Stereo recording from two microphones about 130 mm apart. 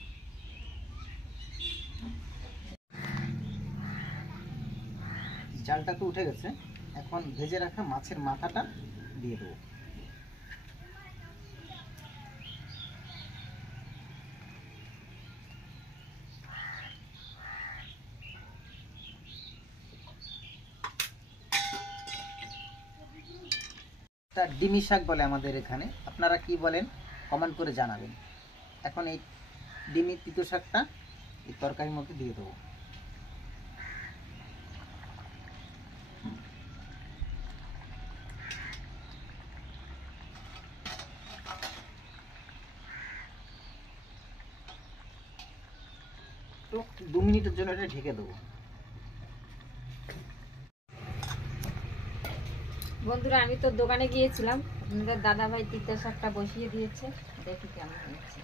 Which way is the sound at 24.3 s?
25° left (ahead or behind).